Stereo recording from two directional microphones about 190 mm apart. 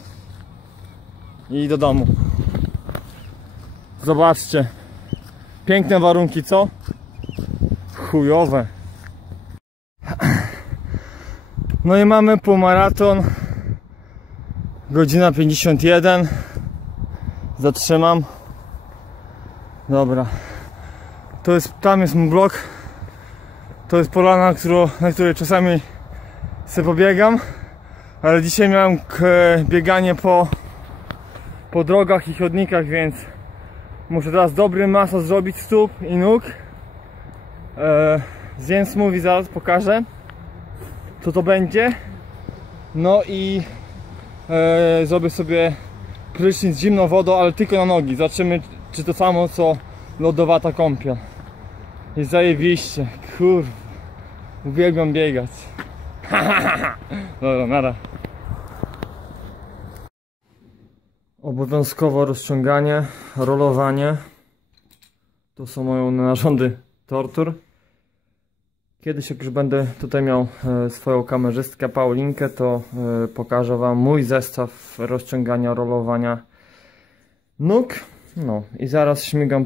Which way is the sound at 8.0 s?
15° right (ahead or behind).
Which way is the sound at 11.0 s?
5° right (ahead or behind).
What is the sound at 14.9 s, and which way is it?
Speech, 5° right (ahead or behind).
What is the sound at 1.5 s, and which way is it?
Speech, 5° left (ahead or behind).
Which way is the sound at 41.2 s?
20° right (ahead or behind).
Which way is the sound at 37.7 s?
20° right (ahead or behind).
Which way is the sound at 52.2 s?
5° right (ahead or behind).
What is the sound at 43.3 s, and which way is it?
Speech, 60° right (ahead or behind).